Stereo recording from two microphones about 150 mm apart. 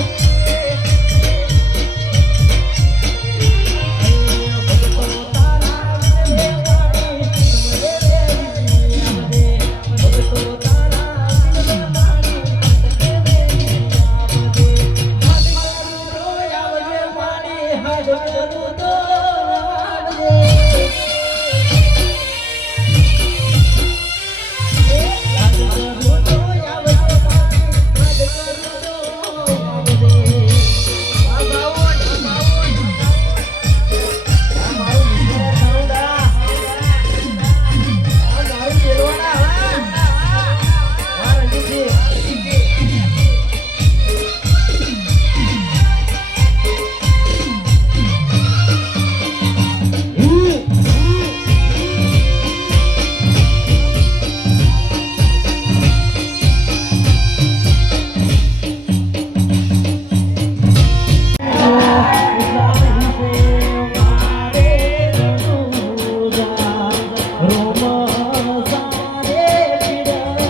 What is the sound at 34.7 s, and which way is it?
Music, 65° left (ahead or behind).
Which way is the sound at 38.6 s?
65° left (ahead or behind).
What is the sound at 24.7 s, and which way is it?
Music, 15° left (ahead or behind).